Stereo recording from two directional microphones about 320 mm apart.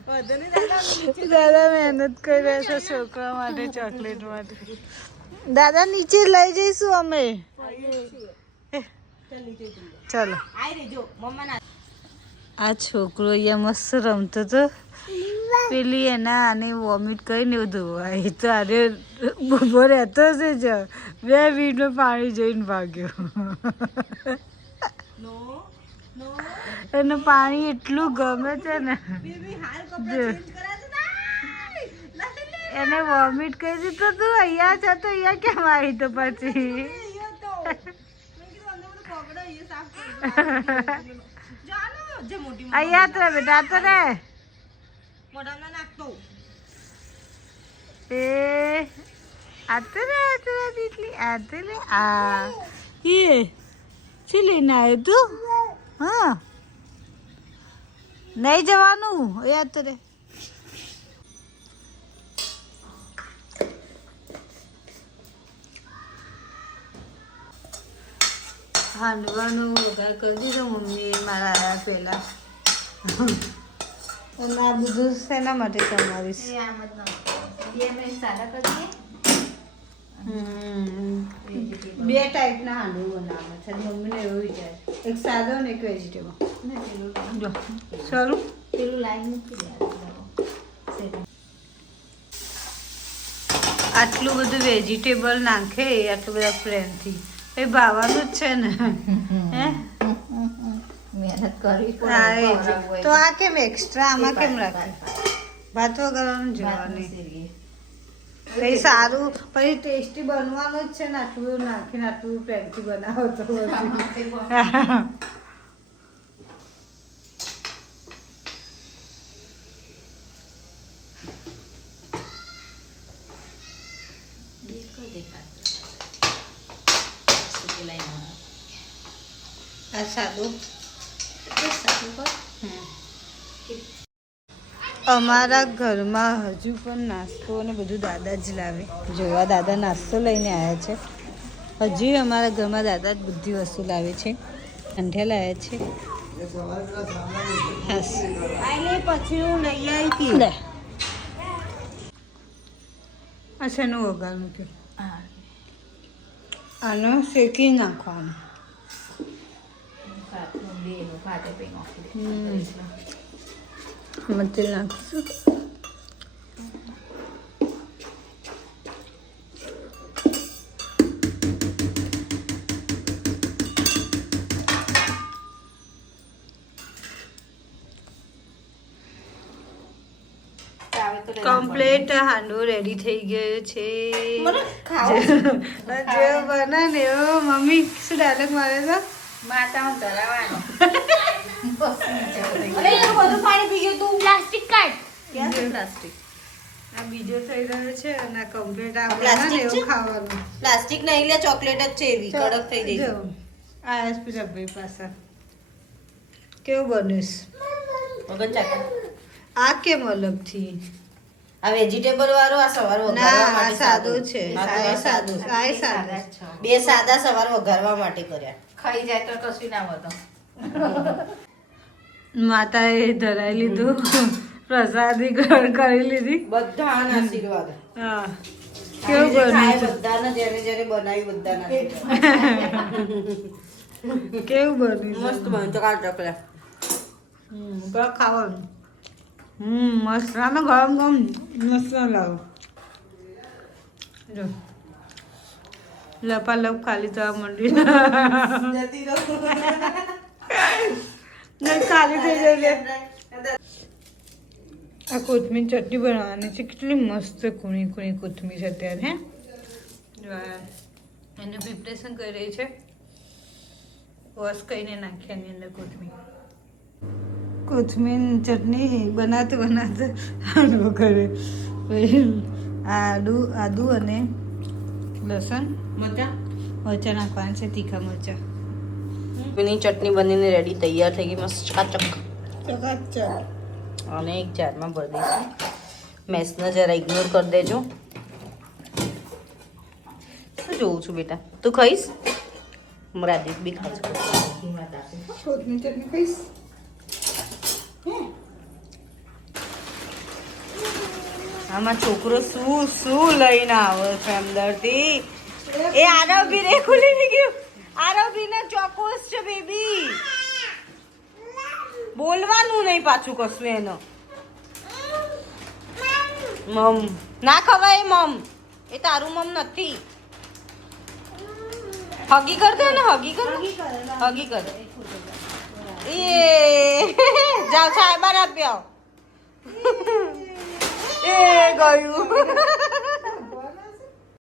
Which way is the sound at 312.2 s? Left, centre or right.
Centre.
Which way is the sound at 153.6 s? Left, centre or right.
Centre.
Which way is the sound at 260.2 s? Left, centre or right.
Centre.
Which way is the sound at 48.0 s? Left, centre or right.
Centre.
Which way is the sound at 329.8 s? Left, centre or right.
Centre.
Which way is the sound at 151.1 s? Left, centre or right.
Centre.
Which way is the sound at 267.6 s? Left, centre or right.
Centre.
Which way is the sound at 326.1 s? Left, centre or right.
Centre.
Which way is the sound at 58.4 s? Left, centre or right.
Centre.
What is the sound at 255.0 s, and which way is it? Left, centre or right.
Speech, centre.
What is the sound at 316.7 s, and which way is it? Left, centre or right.
A child's voice, centre.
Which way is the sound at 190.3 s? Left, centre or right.
Centre.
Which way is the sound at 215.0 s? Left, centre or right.
Centre.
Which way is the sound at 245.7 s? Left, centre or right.
Centre.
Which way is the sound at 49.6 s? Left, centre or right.
Centre.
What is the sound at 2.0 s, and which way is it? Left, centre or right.
Speech, centre.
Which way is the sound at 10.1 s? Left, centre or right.
Centre.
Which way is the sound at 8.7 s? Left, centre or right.
Centre.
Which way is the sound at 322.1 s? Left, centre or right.
Centre.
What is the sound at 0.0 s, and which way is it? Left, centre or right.
Speech, left.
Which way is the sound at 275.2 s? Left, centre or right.
Centre.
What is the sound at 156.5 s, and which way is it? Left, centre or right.
Speech, centre.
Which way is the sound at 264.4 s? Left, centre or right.
Centre.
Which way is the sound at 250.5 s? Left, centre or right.
Centre.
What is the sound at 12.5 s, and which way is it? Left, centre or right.
Speech, centre.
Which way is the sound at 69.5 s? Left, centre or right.
Centre.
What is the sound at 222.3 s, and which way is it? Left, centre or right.
A woman's voice, centre.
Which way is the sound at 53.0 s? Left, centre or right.
Centre.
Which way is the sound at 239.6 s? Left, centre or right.
Centre.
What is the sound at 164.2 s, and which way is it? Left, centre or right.
Speech, centre.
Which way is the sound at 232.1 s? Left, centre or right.
Centre.